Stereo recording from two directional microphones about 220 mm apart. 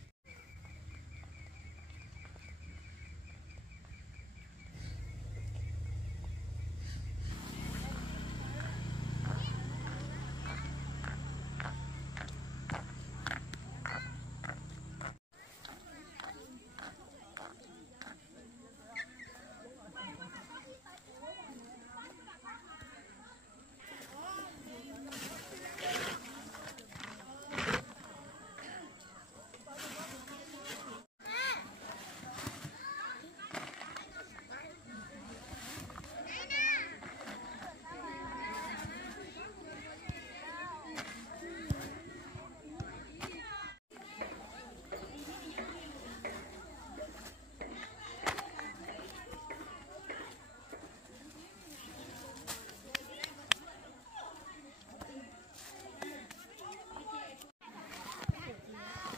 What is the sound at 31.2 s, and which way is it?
Children playing, 55° left (ahead or behind).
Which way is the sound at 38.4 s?
50° left (ahead or behind).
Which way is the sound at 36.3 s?
35° left (ahead or behind).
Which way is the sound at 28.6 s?
40° right (ahead or behind).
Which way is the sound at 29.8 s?
Centre (ahead or behind).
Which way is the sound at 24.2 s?
35° right (ahead or behind).